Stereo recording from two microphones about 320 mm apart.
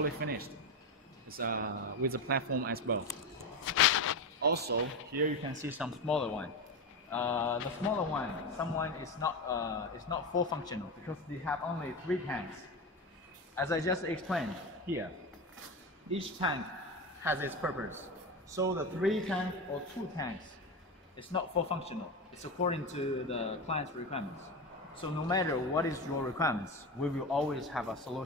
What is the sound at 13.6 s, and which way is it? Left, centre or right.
A man's voice, centre.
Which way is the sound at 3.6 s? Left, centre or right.
Left.